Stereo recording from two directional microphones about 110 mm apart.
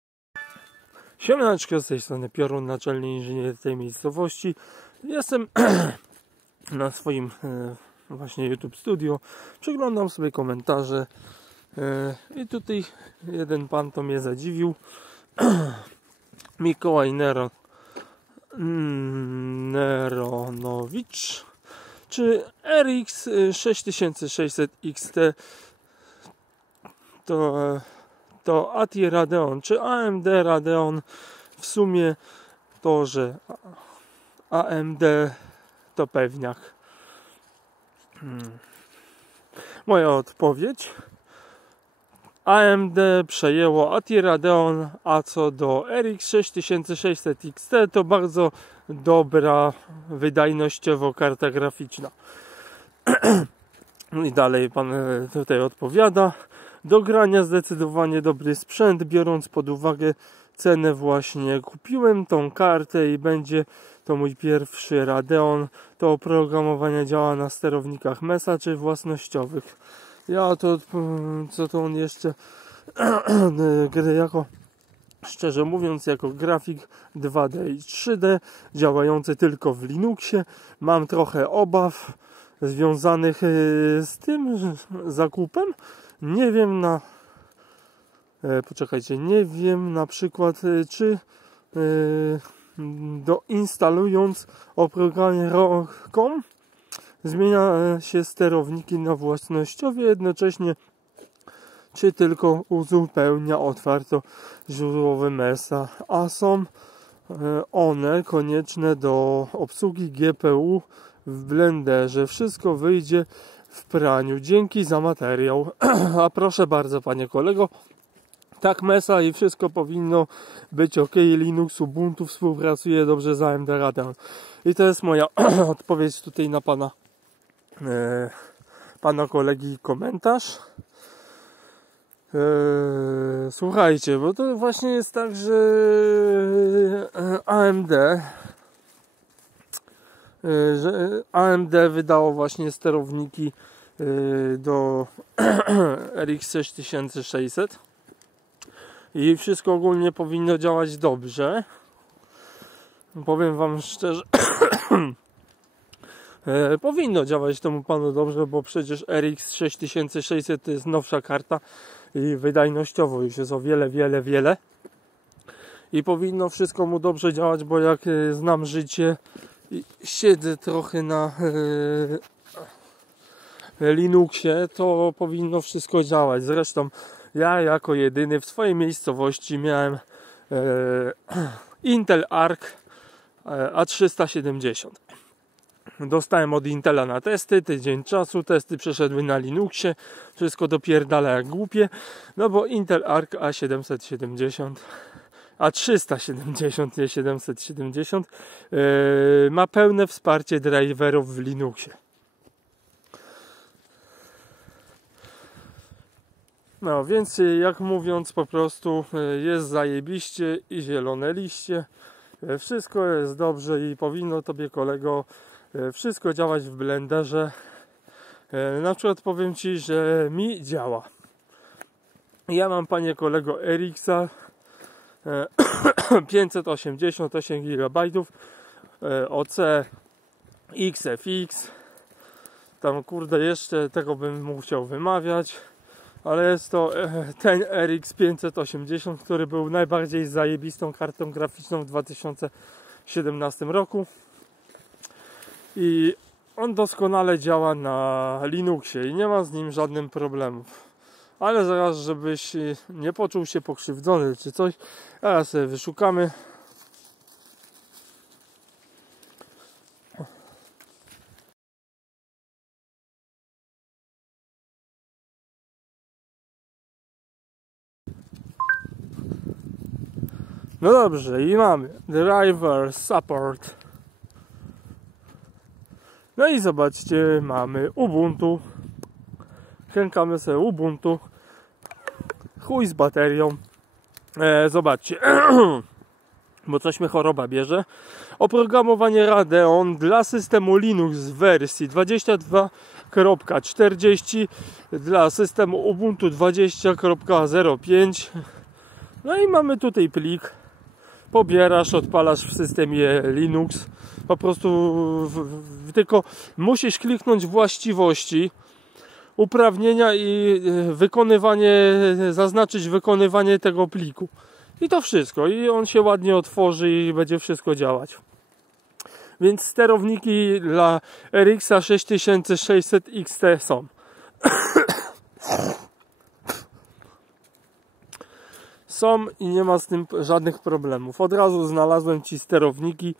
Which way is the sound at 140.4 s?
30° right (ahead or behind).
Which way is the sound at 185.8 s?
15° left (ahead or behind).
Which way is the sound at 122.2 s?
50° right (ahead or behind).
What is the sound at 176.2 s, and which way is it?
Speech, 20° left (ahead or behind).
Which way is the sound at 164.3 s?
5° left (ahead or behind).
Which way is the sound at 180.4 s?
40° left (ahead or behind).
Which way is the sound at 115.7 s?
55° right (ahead or behind).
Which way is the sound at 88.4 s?
30° right (ahead or behind).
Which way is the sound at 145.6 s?
10° right (ahead or behind).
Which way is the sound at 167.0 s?
15° left (ahead or behind).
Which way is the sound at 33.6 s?
5° right (ahead or behind).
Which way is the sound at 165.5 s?
15° right (ahead or behind).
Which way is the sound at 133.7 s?
Centre (ahead or behind).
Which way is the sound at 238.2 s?
15° left (ahead or behind).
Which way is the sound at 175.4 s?
60° left (ahead or behind).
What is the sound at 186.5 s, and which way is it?
Speech, centre (ahead or behind).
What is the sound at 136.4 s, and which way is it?
Humming, 30° left (ahead or behind).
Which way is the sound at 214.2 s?
20° left (ahead or behind).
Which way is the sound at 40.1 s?
30° right (ahead or behind).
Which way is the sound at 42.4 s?
10° right (ahead or behind).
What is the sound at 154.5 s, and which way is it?
Cough, 20° right (ahead or behind).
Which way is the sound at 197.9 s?
20° right (ahead or behind).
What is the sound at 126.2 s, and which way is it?
Speech, 60° right (ahead or behind).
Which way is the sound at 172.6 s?
20° left (ahead or behind).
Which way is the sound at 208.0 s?
10° left (ahead or behind).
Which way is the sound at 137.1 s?
15° right (ahead or behind).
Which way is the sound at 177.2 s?
15° left (ahead or behind).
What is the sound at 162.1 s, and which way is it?
Speech, 25° left (ahead or behind).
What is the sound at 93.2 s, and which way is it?
Speech, 30° right (ahead or behind).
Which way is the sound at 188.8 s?
5° right (ahead or behind).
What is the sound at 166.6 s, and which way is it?
Speech, 30° left (ahead or behind).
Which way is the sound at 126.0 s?
35° right (ahead or behind).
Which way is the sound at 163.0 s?
30° left (ahead or behind).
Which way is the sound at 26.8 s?
15° left (ahead or behind).